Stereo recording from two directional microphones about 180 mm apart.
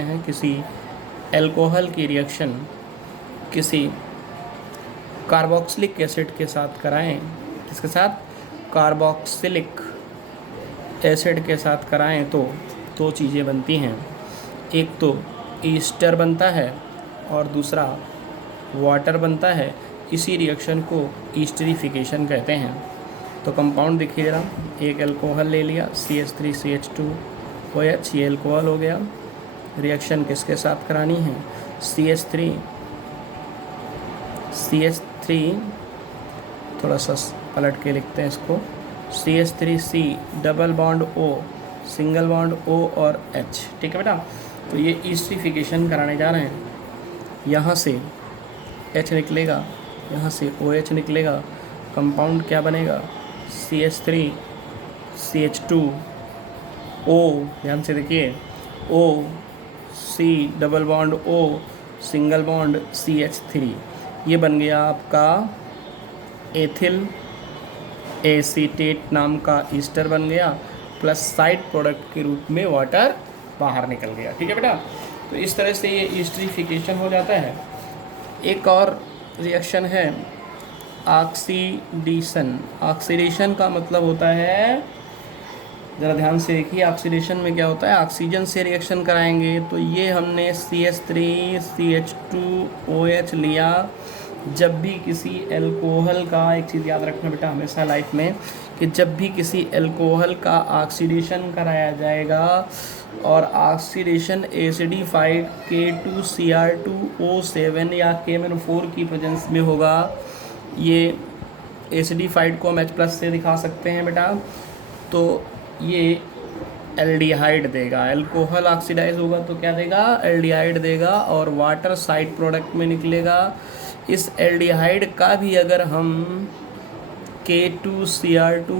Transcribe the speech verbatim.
हैं किसी अल्कोहल की रिएक्शन किसी कार्बोक्सिलिक एसिड के साथ कराएं, किसके साथ, कार्बोक्सिलिक एसिड के साथ कराएं तो दो चीज़ें बनती हैं, एक तो ईस्टर बनता है और दूसरा वाटर बनता है। इसी रिएक्शन को ईस्टरिफिकेशन कहते हैं। तो कंपाउंड देखिए जरा, एक अल्कोहल ले लिया C H three C H two O H, ये अल्कोहल हो गया। रिएक्शन किसके साथ करानी है, C H three C H three थोड़ा सा पलट के लिखते हैं इसको, C H three C double bond O single bond O और H, ठीक है बेटा। तो ये ईस्टरिफिकेशन कराने जा रहे हैं। यहाँ से H निकलेगा, यहाँ से OH निकलेगा, कंपाउंड क्या बनेगा, C H three C H two O, ध्यान से देखिए, O C double bond O single bond C H three, ये बन गया आपका एथिल एसीटेट नाम का ईस्टर बन गया, प्लस साइड प्रोडक्ट के रूप में वाटर बाहर निकल गया, ठीक है बेटा। तो इस तरह से ये ईस्टरिफिकेशन हो जाता है। एक और रिएक्शन है ऑक्सीडेशन। ऑक्सीडेशन का मतलब होता है, ज़रा ध्यान से देखिए, ऑक्सीडेशन में क्या होता है, ऑक्सीजन से रिएक्शन कराएंगे। तो ये हमने C H three C H two O H लिया। जब भी किसी अल्कोहल का, एक चीज़ याद रखना बेटा हमेशा लाइफ में, कि जब भी किसी अल्कोहल का ऑक्सीडेशन कराया जाएगा और ऑक्सीडेशन एसिडिफाइड के to C R two O seven या के एम एन फोर की प्रेजेंस में होगा, ये एसिडिफाइड को हम H प्लस से दिखा सकते हैं बेटा, तो ये एल्डिहाइड देगा। अल्कोहल ऑक्सीडाइज होगा तो क्या देगा, एल्डिहाइड देगा, और वाटर साइड प्रोडक्ट में निकलेगा। इस एल्डिहाइड का भी अगर हम के टू सी आर टू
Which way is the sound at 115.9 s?
65° right (ahead or behind).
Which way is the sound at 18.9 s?
55° right (ahead or behind).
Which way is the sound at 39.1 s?
65° right (ahead or behind).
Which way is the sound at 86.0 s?
60° right (ahead or behind).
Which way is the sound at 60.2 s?
60° right (ahead or behind).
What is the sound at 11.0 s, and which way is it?
Speech, 55° right (ahead or behind).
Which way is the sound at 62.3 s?
60° right (ahead or behind).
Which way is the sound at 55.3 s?
60° right (ahead or behind).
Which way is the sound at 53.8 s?
60° right (ahead or behind).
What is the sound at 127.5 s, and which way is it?
Speech, 60° right (ahead or behind).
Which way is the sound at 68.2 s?
60° right (ahead or behind).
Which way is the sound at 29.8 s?
60° right (ahead or behind).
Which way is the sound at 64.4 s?
60° right (ahead or behind).